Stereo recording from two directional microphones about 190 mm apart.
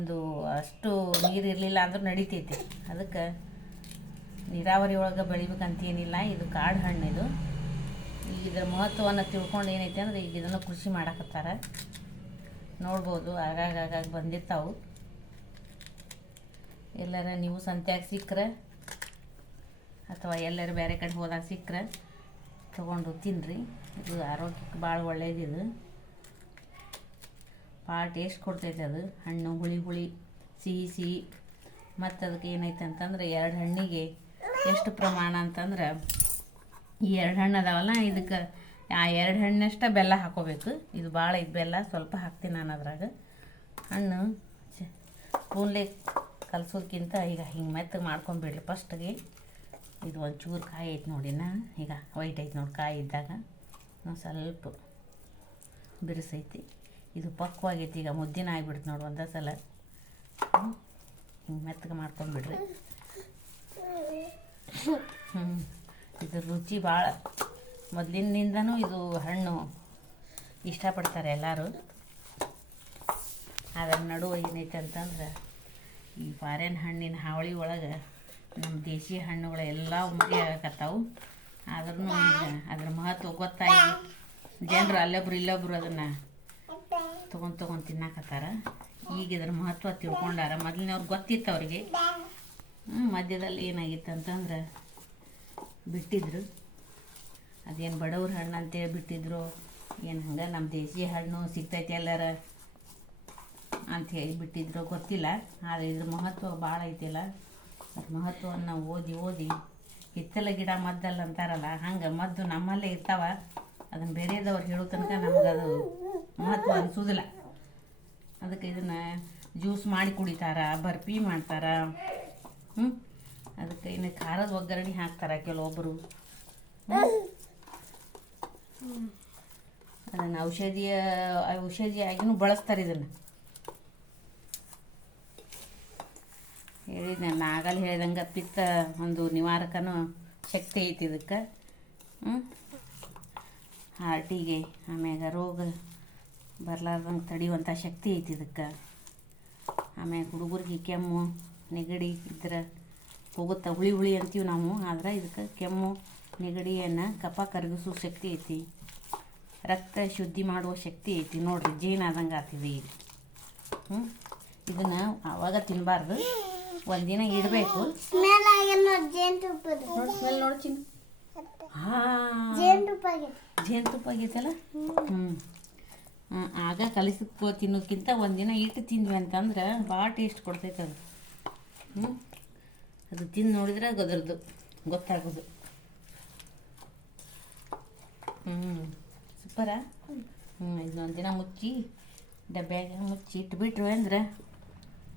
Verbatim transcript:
ಒಂದು ಅಷ್ಟು ನೀರು ಇರಲಿಲ್ಲ ಅಂದ್ರೆ ನಡಿತೈತಿ. ಅದಕ್ಕೆ ನೀರಾವರಿ ಒಳಗೆ ಬೆಳಿಬೇಕಂತೇನಿಲ್ಲ. ಇದು ಕಾಡು ಹಣ್ಣು. ಇದು ಈಗ ಇದರ ಮಹತ್ವವನ್ನು ತಿಳ್ಕೊಂಡು ಏನೈತಿ ಅಂದ್ರೆ ಈಗ ಇದನ್ನು ಕೃಷಿ ಮಾಡಕತ್ತಾರ. ನೋಡ್ಬೋದು ಆಗಾಗ ಆಗಾಗ ಬಂದಿರ್ತಾವೆ. ಎಲ್ಲರ ನೀವು ಸಂತ್ಯಾಗ ಸಿಕ್ಕರೆ ಅಥವಾ ಎಲ್ಲರ ಬೇರೆ ಕಡೆ ಹೋದಾಗ ಸಿಕ್ಕರೆ ತೊಗೊಂಡು ತಿನ್ನಿರಿ. ಇದು ಆರೋಗ್ಯಕ್ಕೆ ಭಾಳ ಒಳ್ಳೇದಿದು. ಭಾಳ ಟೇಸ್ಟ್ ಕೊಡ್ತೈತೆ ಅದು. ಹಣ್ಣು ಹುಳಿ ಹುಳಿ ಸಿಹಿ ಸಿಹಿ. ಮತ್ತು ಅದಕ್ಕೆ ಏನೈತೆ ಅಂತಂದ್ರೆ ಎರಡು ಹಣ್ಣಿಗೆ ಎಷ್ಟು ಪ್ರಮಾಣ ಅಂತಂದ್ರೆ ಈ ಎರಡು ಹಣ್ಣು ಅದಾವಲ್ಲ, ಇದಕ್ಕೆ ಆ ಎರಡು ಹಣ್ಣಷ್ಟ ಬೆಲ್ಲ ಹಾಕೋಬೇಕು. ಇದು ಭಾಳ ಇದು ಬೆಲ್ಲ ಸ್ವಲ್ಪ ಹಾಕ್ತೀನಿ ನಾನು ಅದ್ರಾಗ. ಹಣ್ಣು ಸ್ಪೂನ್ಲೆ ಕಲಸೋದಕ್ಕಿಂತ ಈಗ ಹಿಂಗೆ ಮೆತ್ತಗೆ ಮಾಡ್ಕೊಂಬಿಡ್ರಿ ಫಸ್ಟಿಗೆ. ಇದು ಒಂಚೂರು ಕಾಯಿ ಐತೆ ನೋಡಿ, ನಾ ಈಗ ವೈಟ್ ಐತೆ ನೋಡಿ ಕಾಯಿ ಇದ್ದಾಗ ನಾವು ಸ್ವಲ್ಪ ಬಿರುಸೈತಿ. ಇದು ಪಕ್ವಾಗೈತಿ. ಈಗ ಮುದ್ದಿನ ಆಗಿಬಿಡ್ತು ನೋಡಿ ಒಂದೇ ಸಲ. ಹಿಂಗೆ ಮೆತ್ತಗೆ ಮಾಡ್ಕೊಂಡ್ಬಿಡ್ರಿ. ಹ್ಞೂ ಇದು ರುಚಿ ಭಾಳ ಮೊದಲಿನಿಂದನೂ ಇದು ಹಣ್ಣು ಇಷ್ಟಪಡ್ತಾರೆ ಎಲ್ಲರೂ. ಅದರ ನಡುವೆ ಏನೈತೆ ಅಂತಂದ್ರೆ ಈ ಫಾರಿನ್ ಹಣ್ಣಿನ ಹಾವಳಿ ಒಳಗೆ ನಮ್ಮ ದೇಶಿ ಹಣ್ಣುಗಳು ಎಲ್ಲ ಮರಿ ಆಗಕತ್ತಾವು. ಆದ್ರೂ ಅದ್ರ ಮಹತ್ವ ಗೊತ್ತಾಗಿ ಜನರು ಅಲ್ಲೊಬ್ರು ಇಲ್ಲೊಬ್ರು ಅದನ್ನು ತೊಗೊಂಡು ತೊಗೊಂಡು ತಿನ್ನಾಕತ್ತಾರ. ಈಗ ಇದ್ರ ಮಹತ್ವ ತಿಳ್ಕೊಂಡಾರ. ಮೊದಲಿನವ್ರು ಗೊತ್ತಿತ್ತು ಅವ್ರಿಗೆ. ಮಧ್ಯದಲ್ಲಿ ಏನಾಗಿತ್ತು ಅಂತಂದ್ರೆ ಬಿಟ್ಟಿದ್ರು. ಅದೇನು ಬಡವ್ರ ಹಣ್ಣು ಅಂತೇಳಿ ಬಿಟ್ಟಿದ್ರು, ಏನು ಹಂಗೆ ನಮ್ಮ ದೇಶಿ ಹಣ್ಣು ಸಿಗ್ತೈತಿ ಎಲ್ಲರ ಅಂಥೇಳಿ ಬಿಟ್ಟಿದ್ರು ಗೊತ್ತಿಲ್ಲ. ಆದರೆ ಇದ್ರ ಮಹತ್ವ ಭಾಳ ಐತಿಲ್ಲ. ಅದ್ರ ಮಹತ್ವವನ್ನು ಓದಿ ಓದಿ ಹಿತ್ತಲ ಗಿಡ ಮದ್ದಲ್ಲ ಅಂತಾರಲ್ಲ, ಹಂಗೆ ಮದ್ದು ನಮ್ಮಲ್ಲೇ ಇರ್ತಾವ. ಅದನ್ನು ಬೇರೆದವ್ರು ಹೇಳೋ ತನಕ ನಮಗದು ಮಹತ್ವ ಅನಿಸೋದಿಲ್ಲ. ಅದಕ್ಕೆ ಇದನ್ನು ಜ್ಯೂಸ್ ಮಾಡಿ ಕುಡಿತಾರ, ಬರ್ಫಿ ಮಾಡ್ತಾರ. ಹ್ಞೂ ಅದಕ್ಕೆ ಇನ್ನು ಖಾರದ ಒಗ್ಗರಣೆ ಹಾಕ್ತಾರೆ ಕೆಲವೊಬ್ಬರು. ಅದನ್ನು ಔಷಧಿಯ ಔಷಧಿಯಾಗಿನೂ ಬಳಸ್ತಾರೆ. ಇದನ್ನು ಹೇಳಿದ ನಾನು ಆಗಲ್ಲ ಹೇಳಿದಂಗೆ ಪಿತ್ತ ಒಂದು ನಿವಾರಕನೂ ಶಕ್ತಿ ಐತಿ ಇದಕ್ಕೆ. ಹ್ಞೂ ಹಾರ್ಟಿಗೆ ಆಮ್ಯಾಗ ರೋಗ ಬರ್ಲಾರ್ದಂಗೆ ತಡೆಯುವಂಥ ಶಕ್ತಿ ಐತಿ ಇದಕ್ಕೆ. ಆಮ್ಯಾಗ ಹುಡುಗರಿಗೆ ಕೆಮ್ಮು ನೆಗಡಿ ಇದ್ರೆ ಹೋಗುತ್ತಾ ಹುಳಿ ಹುಳಿ ಅಂತೀವಿ ನಾವು. ಆದ್ರೆ ಇದಕ್ಕೆ ಕೆಮ್ಮು ನೆಗಡಿಯನ್ನು ಕಫ ಕರಗಿಸೋ ಶಕ್ತಿ ಐತಿ. ರಕ್ತ ಶುದ್ಧಿ ಮಾಡುವ ಶಕ್ತಿ ಐತಿ. ನೋಡಿರಿ ಜೇನು ಆದಂಗೆ ಆಗ್ತಿದೆ ಈಗ. ಹ್ಞೂ ಇದನ್ನು ಆವಾಗ ತಿನ್ನಬಾರ್ದು, ಒಂದಿನ ಇಡಬೇಕು. ಸ್ಮೆಲ್ ನೋಡಿ ಚಿನ್ನ. ಹಾಂ ಜೇನುತುಪ್ಪ ಆಗೈತಲ್ಲ. ಹ್ಞೂ ಆಗ ಕಲಿಸ್ಕೊ ತಿನ್ನೋಕ್ಕಿಂತ ಒಂದಿನ ಇಟ್ಟು ತಿಂದ್ವಿ ಅಂತಂದ್ರೆ ಭಾಳ ಟೇಸ್ಟ್ ಕೊಡ್ತೈತೆ ಅದು. ಹ್ಞೂ ಅದು ತಿಂದು ನೋಡಿದ್ರೆ ಅದರದ್ದು ಗೊತ್ತಾಗೋದು. ಹ್ಞೂ ಸೂಪರಾ. ಹ್ಞೂ ಇದನ್ನೊಂದು ದಿನ ಮುಚ್ಚಿ ಡಬ್ಬ್ಯಾಗ ಮುಚ್ಚಿ ಇಟ್ಬಿಟ್ರು ಅಂದ್ರೆ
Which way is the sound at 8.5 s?
15° left (ahead or behind).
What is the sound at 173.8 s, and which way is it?
Speech, 25° left (ahead or behind).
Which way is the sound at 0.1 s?
10° left (ahead or behind).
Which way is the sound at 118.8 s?
5° left (ahead or behind).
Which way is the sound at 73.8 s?
10° left (ahead or behind).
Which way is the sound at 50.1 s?
10° left (ahead or behind).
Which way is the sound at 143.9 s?
10° left (ahead or behind).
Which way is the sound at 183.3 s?
50° left (ahead or behind).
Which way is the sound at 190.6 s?
20° left (ahead or behind).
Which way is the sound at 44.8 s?
10° left (ahead or behind).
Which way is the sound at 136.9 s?
15° left (ahead or behind).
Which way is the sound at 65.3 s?
15° left (ahead or behind).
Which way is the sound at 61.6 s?
15° left (ahead or behind).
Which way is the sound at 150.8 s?
10° left (ahead or behind).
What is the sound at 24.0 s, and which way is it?
Speech, 10° left (ahead or behind).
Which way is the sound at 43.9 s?
10° left (ahead or behind).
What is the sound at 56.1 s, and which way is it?
Speech, 10° left (ahead or behind).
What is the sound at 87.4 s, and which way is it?
A woman's voice, 15° left (ahead or behind).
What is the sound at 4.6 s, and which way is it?
Speech, 15° left (ahead or behind).